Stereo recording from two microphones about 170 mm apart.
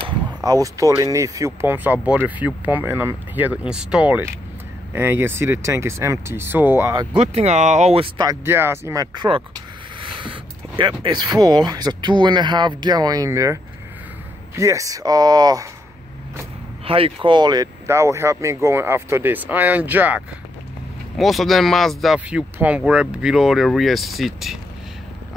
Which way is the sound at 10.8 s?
25° right (ahead or behind).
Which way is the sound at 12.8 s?
25° right (ahead or behind).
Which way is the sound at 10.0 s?
30° right (ahead or behind).